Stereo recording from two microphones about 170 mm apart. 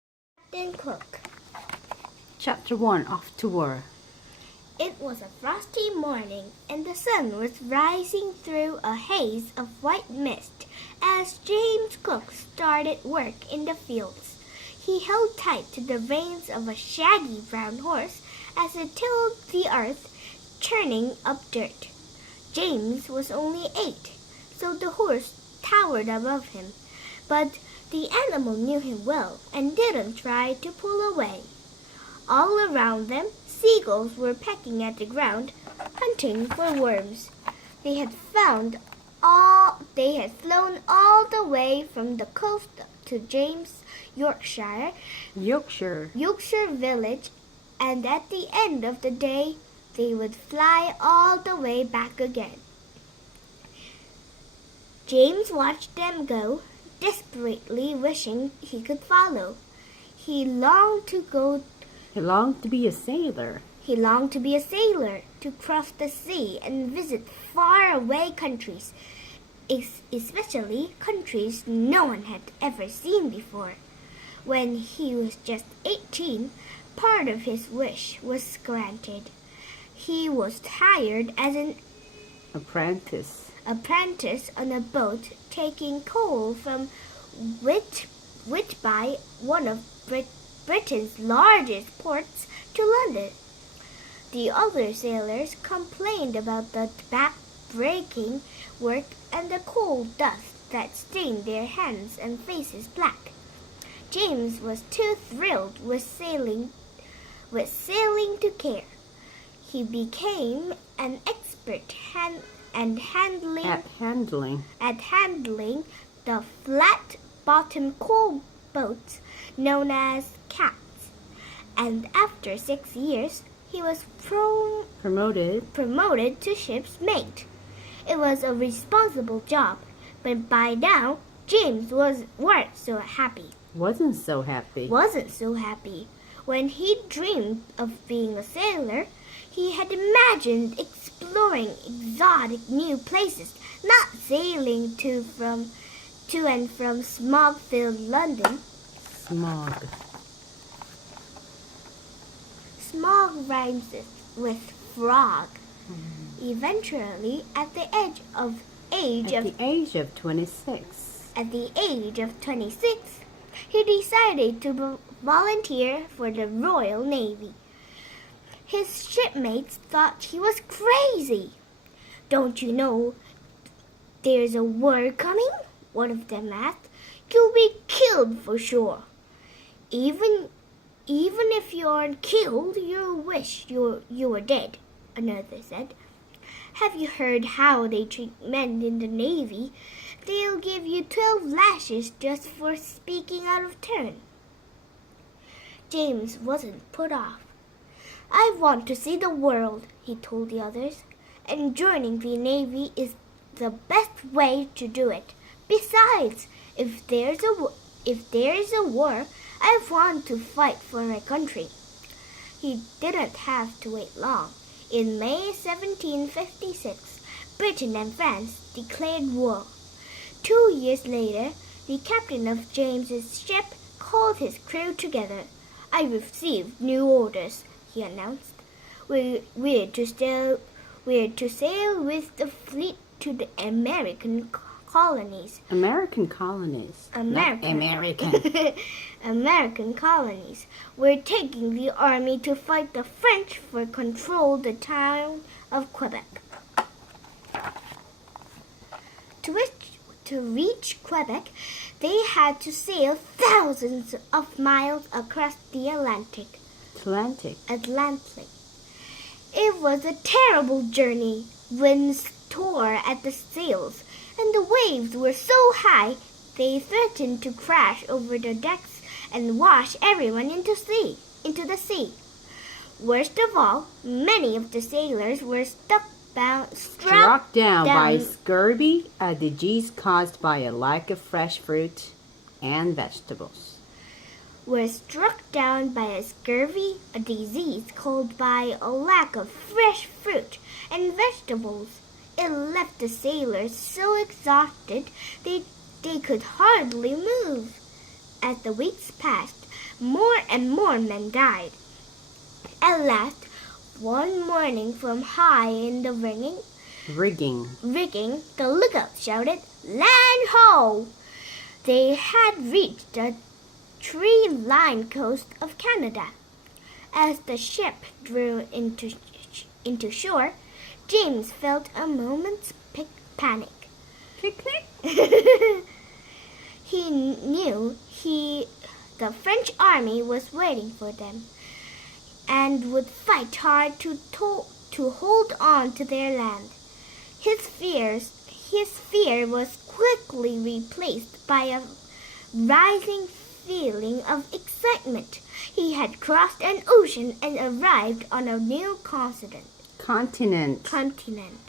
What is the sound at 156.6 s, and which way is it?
A child's voice, 55° right (ahead or behind).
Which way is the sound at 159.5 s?
20° left (ahead or behind).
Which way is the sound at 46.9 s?
50° right (ahead or behind).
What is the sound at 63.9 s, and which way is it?
Speech, 50° right (ahead or behind).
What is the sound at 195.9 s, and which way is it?
A woman's voice, 40° right (ahead or behind).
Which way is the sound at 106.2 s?
45° right (ahead or behind).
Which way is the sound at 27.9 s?
35° right (ahead or behind).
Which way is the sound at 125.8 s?
40° right (ahead or behind).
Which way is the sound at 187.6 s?
40° right (ahead or behind).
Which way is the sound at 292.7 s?
40° right (ahead or behind).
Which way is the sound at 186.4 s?
40° right (ahead or behind).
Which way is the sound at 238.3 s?
45° right (ahead or behind).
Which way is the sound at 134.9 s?
40° right (ahead or behind).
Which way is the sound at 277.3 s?
20° left (ahead or behind).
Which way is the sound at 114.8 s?
45° right (ahead or behind).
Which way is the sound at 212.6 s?
45° right (ahead or behind).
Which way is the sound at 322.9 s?
45° right (ahead or behind).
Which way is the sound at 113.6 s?
25° left (ahead or behind).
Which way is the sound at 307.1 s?
20° left (ahead or behind).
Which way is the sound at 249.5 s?
50° right (ahead or behind).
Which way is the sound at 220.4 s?
45° right (ahead or behind).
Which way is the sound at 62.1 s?
15° left (ahead or behind).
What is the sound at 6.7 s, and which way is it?
A woman's voice, 45° right (ahead or behind).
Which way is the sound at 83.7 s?
50° right (ahead or behind).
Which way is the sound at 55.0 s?
40° right (ahead or behind).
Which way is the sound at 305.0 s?
35° right (ahead or behind).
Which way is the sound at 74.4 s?
50° right (ahead or behind).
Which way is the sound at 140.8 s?
45° right (ahead or behind).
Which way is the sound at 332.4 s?
40° right (ahead or behind).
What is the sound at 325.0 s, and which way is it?
A woman's voice, 40° right (ahead or behind).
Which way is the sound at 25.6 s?
40° right (ahead or behind).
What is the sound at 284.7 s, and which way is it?
A woman's voice, 45° right (ahead or behind).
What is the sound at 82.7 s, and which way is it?
Speech, 20° left (ahead or behind).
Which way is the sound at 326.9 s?
45° right (ahead or behind).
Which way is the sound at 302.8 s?
40° right (ahead or behind).